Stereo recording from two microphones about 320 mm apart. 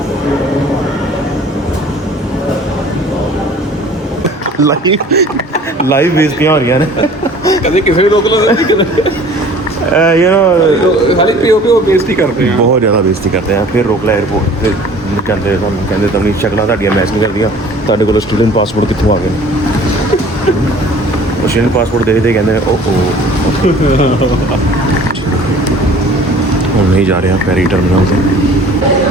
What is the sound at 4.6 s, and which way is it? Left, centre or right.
Speech, centre.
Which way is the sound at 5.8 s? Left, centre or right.
Centre.